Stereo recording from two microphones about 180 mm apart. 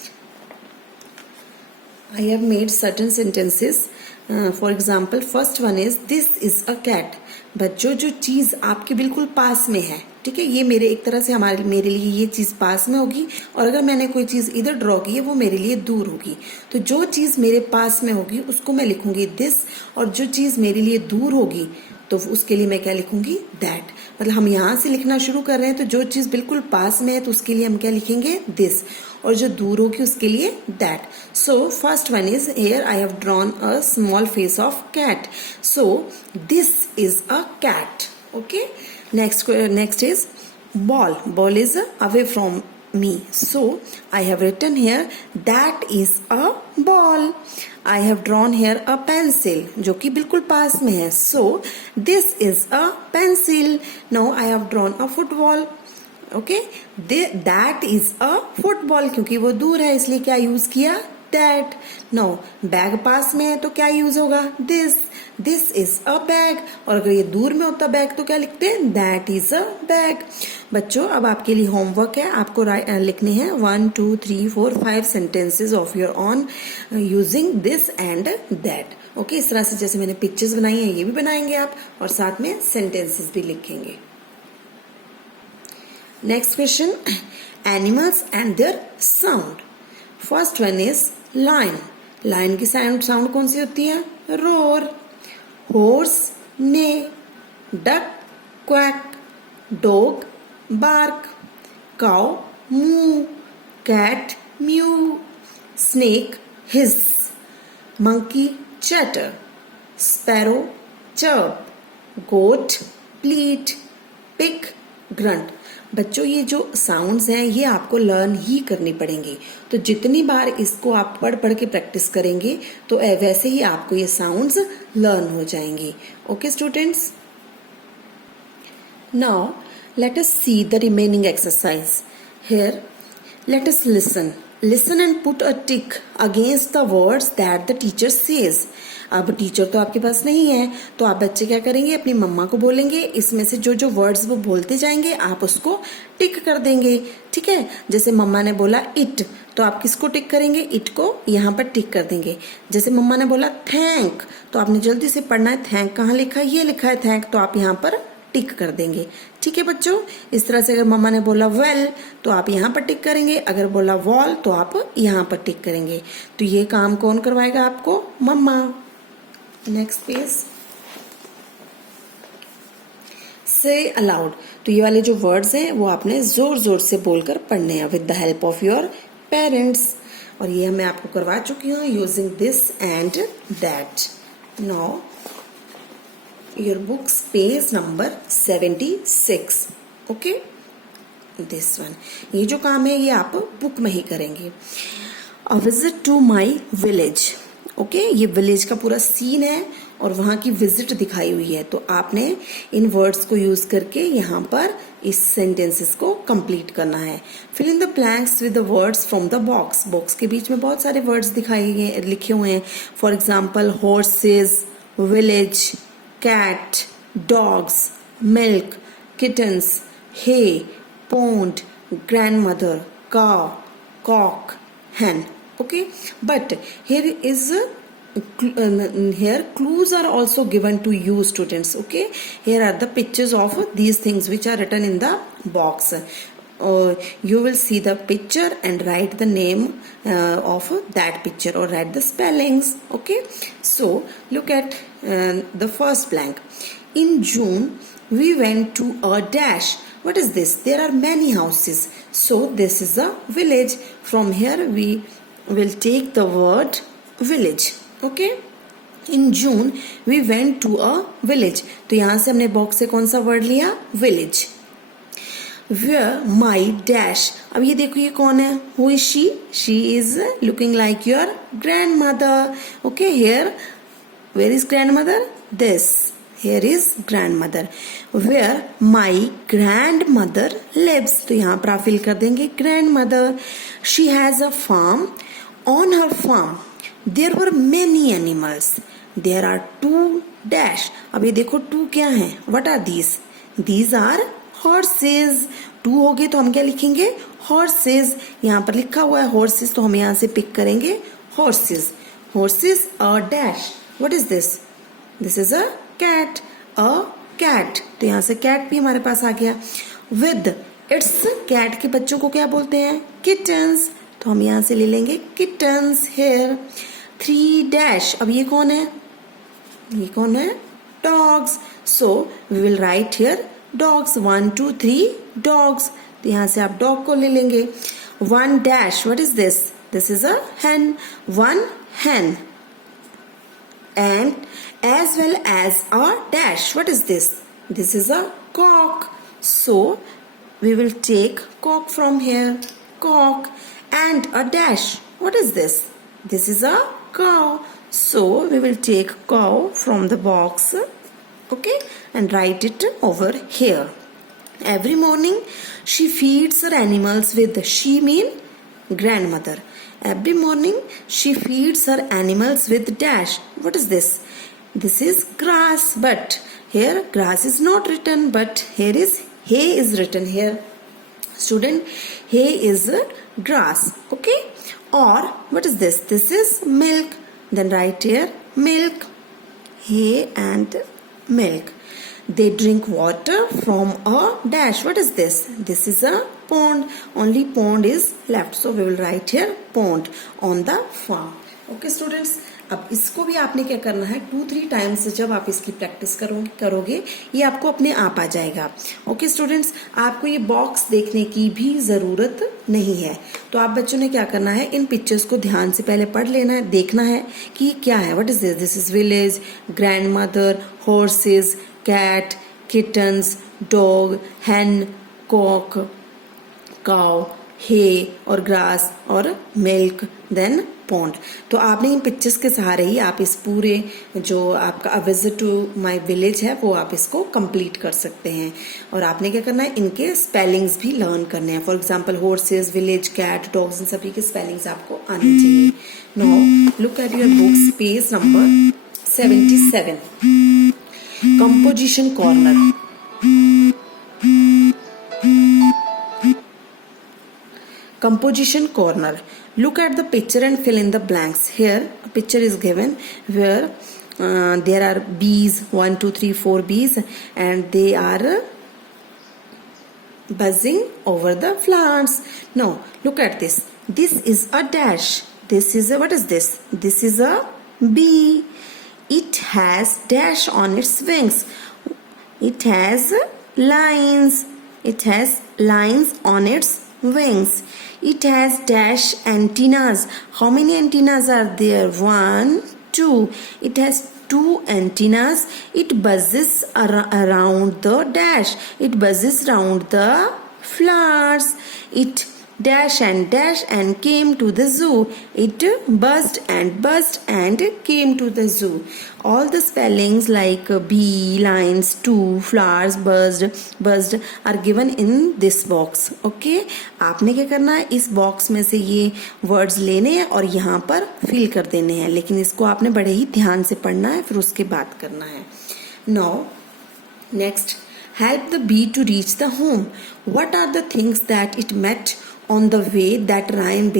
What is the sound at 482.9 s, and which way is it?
Speech, 90° right.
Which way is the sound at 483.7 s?
75° right (ahead or behind).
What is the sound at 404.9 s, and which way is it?
A woman's voice, 60° right (ahead or behind).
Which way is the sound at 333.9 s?
70° right (ahead or behind).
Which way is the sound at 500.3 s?
75° right (ahead or behind).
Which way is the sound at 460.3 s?
60° right (ahead or behind).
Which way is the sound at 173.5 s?
60° right (ahead or behind).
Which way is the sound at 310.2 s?
70° right (ahead or behind).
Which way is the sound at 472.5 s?
90° right.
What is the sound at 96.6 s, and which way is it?
A woman's voice, 60° right (ahead or behind).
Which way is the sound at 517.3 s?
60° right (ahead or behind).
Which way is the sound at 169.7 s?
60° right (ahead or behind).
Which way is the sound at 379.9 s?
90° right.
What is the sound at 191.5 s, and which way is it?
A woman's voice, 65° right (ahead or behind).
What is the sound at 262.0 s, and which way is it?
A woman's voice, 65° right (ahead or behind).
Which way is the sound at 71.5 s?
65° right (ahead or behind).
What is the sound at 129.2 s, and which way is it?
A woman's voice, 50° right (ahead or behind).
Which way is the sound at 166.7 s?
65° right (ahead or behind).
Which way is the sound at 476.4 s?
85° right.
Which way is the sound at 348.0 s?
80° right.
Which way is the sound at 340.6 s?
90° right.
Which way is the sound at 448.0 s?
55° right (ahead or behind).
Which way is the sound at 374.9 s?
75° right (ahead or behind).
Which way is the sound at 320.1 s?
60° right (ahead or behind).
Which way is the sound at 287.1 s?
70° right (ahead or behind).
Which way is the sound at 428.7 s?
60° right (ahead or behind).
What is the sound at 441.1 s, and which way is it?
Music, 60° right (ahead or behind).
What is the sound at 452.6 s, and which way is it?
Speech, 60° right (ahead or behind).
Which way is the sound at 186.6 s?
60° right (ahead or behind).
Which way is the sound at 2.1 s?
60° right (ahead or behind).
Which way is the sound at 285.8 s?
60° right (ahead or behind).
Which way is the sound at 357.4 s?
70° right (ahead or behind).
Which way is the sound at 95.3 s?
60° right (ahead or behind).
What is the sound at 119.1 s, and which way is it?
A woman's voice, 55° right (ahead or behind).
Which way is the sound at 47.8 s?
65° right (ahead or behind).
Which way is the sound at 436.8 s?
60° right (ahead or behind).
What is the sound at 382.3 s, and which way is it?
A woman's voice, 70° right (ahead or behind).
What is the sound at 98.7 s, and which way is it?
A woman's voice, 65° right (ahead or behind).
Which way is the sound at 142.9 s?
70° right (ahead or behind).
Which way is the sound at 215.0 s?
70° right (ahead or behind).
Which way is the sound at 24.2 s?
65° right (ahead or behind).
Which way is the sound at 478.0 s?
75° right (ahead or behind).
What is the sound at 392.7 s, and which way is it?
A woman's voice, 65° right (ahead or behind).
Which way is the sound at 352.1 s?
70° right (ahead or behind).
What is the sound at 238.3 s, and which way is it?
Speech, 65° right (ahead or behind).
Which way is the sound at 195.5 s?
75° right (ahead or behind).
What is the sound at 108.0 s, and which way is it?
A woman's voice, 65° right (ahead or behind).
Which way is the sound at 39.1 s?
65° right (ahead or behind).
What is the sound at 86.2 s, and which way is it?
A woman's voice, 60° right (ahead or behind).